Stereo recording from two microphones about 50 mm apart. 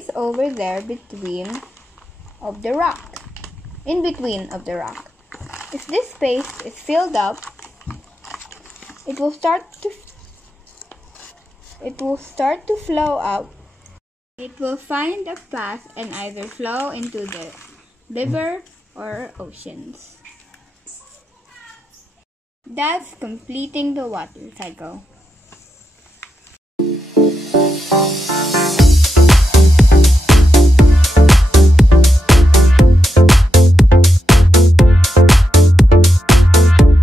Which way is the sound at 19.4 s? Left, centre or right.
Right.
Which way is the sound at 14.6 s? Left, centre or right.
Right.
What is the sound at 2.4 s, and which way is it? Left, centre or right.
Speech, centre.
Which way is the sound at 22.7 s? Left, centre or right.
Right.